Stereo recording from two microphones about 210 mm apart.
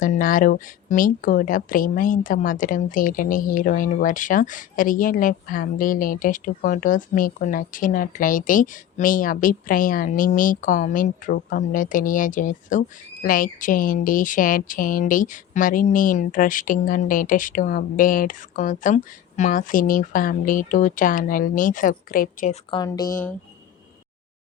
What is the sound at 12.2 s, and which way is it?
Speech, 40° left (ahead or behind).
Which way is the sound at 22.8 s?
15° left (ahead or behind).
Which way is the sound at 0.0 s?
40° left (ahead or behind).